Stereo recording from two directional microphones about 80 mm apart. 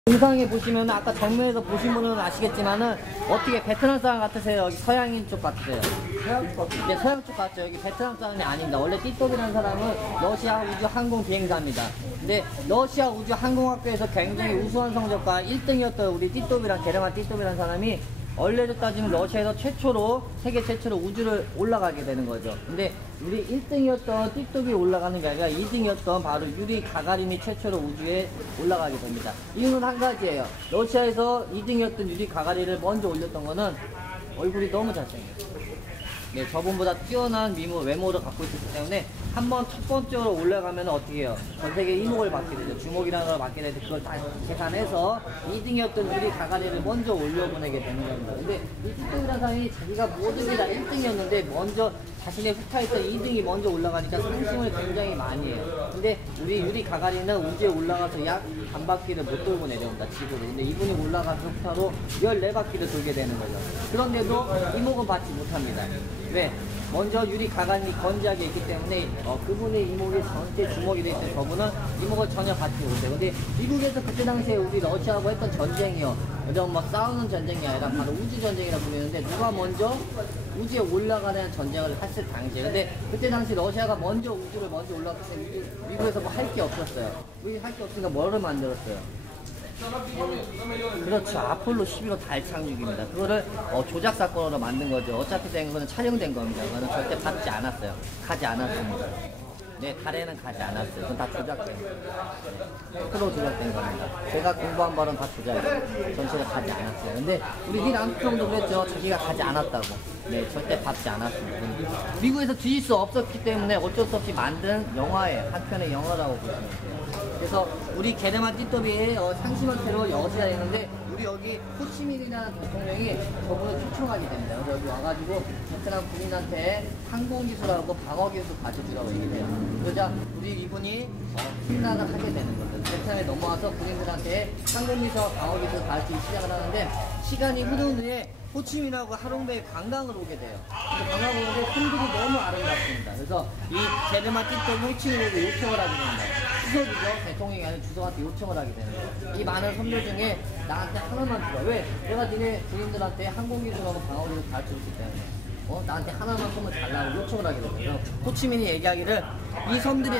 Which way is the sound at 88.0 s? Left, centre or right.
Left.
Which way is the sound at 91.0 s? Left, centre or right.
Left.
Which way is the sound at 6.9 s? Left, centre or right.
Left.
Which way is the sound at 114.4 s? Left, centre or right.
Left.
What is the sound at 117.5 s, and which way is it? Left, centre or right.
Speech, left.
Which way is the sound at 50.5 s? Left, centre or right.
Left.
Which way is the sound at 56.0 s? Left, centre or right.
Left.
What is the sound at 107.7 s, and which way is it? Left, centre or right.
Speech, centre.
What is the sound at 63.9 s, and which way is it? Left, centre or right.
Speech, left.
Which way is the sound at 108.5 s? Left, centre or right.
Right.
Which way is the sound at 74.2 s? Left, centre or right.
Left.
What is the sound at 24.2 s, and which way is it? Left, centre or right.
Speech, right.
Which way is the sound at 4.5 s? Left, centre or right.
Left.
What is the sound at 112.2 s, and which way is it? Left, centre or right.
Speech, centre.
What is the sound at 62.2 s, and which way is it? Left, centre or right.
Speech, left.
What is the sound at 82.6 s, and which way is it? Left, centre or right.
Speech, left.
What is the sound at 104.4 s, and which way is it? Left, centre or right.
Speech, right.